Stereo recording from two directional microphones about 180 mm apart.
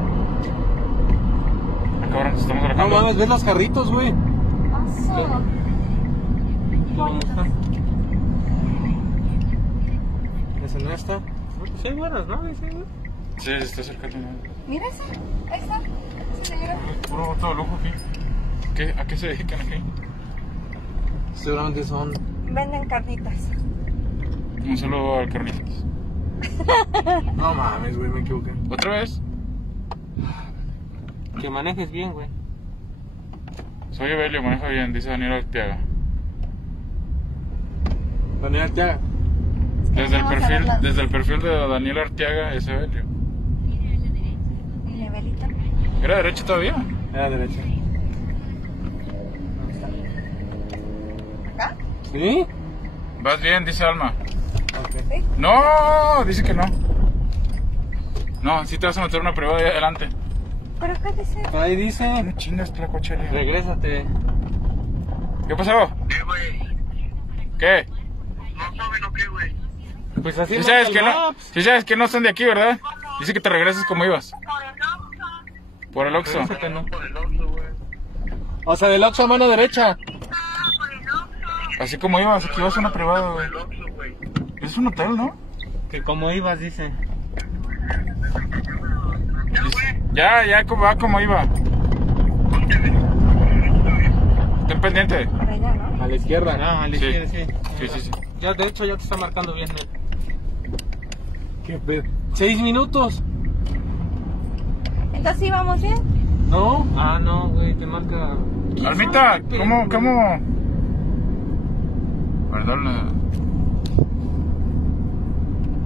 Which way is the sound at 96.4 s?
40° right (ahead or behind).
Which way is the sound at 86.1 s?
40° right (ahead or behind).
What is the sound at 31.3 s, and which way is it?
Speech, 30° right (ahead or behind).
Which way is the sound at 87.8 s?
Centre (ahead or behind).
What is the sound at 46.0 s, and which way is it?
Speech, centre (ahead or behind).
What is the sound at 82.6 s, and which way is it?
Speech, 10° left (ahead or behind).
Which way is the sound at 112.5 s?
15° left (ahead or behind).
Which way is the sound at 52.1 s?
35° right (ahead or behind).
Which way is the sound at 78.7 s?
30° right (ahead or behind).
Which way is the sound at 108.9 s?
10° left (ahead or behind).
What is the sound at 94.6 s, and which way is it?
Speech, centre (ahead or behind).